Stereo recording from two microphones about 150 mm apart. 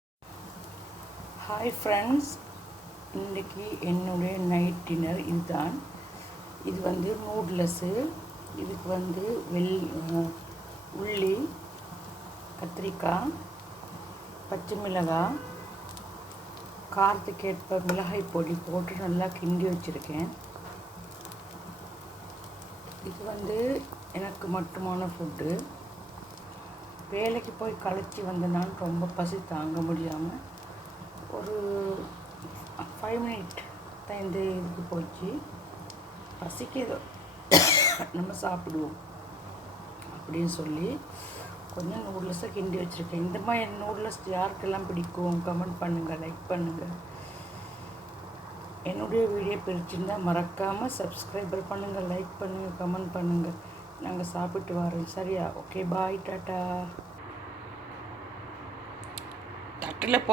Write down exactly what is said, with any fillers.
Hi friends, இன்றைக்கி என்னுடைய night dinner இதுதான். இது வந்து நூடுல்ஸு. இதுக்கு வந்து வெள் உள்ளி, கத்திரிக்காய், பச்சை மிளகாய், காரத்துக்கேற்ப மிளகாய் பொடி போட்டு நல்லா கிண்டி வச்சுருக்கேன். இது வந்து எனக்கு மட்டுமான ஃபுட்டு. வேலைக்கு போய் களைச்சி வந்த நான் ரொம்ப பசி தாங்க முடியாமல் ஒரு ஃபைவ் மினிட் தான் இந்த இதுக்கு போச்சு. பசிக்கு நம்ம சாப்பிடுவோம் அப்படின்னு சொல்லி கொஞ்சம் நூடுல்ஸை கிண்டி வச்சுருக்கேன். இந்த மாதிரி நூடுல்ஸ் யாருக்கெல்லாம் பிடிக்கும் கமெண்ட் பண்ணுங்கள், லைக் பண்ணுங்கள். என்னுடைய வீடியோ பிடிச்சிருந்தால் மறக்காமல் சப்ஸ்கிரைபர் பண்ணுங்கள், லைக் பண்ணுங்கள், கமெண்ட் பண்ணுங்கள். நாங்கள் சாப்பிட்டு வரோம். சரியா? ஓகே, பாய், டாட்டா. தட்டில்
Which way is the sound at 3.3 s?
15° left (ahead or behind).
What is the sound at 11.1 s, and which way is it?
Speech, 20° left (ahead or behind).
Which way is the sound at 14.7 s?
20° left (ahead or behind).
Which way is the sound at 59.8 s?
10° right (ahead or behind).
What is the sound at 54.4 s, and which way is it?
Speech, 10° left (ahead or behind).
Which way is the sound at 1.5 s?
20° left (ahead or behind).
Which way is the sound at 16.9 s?
20° left (ahead or behind).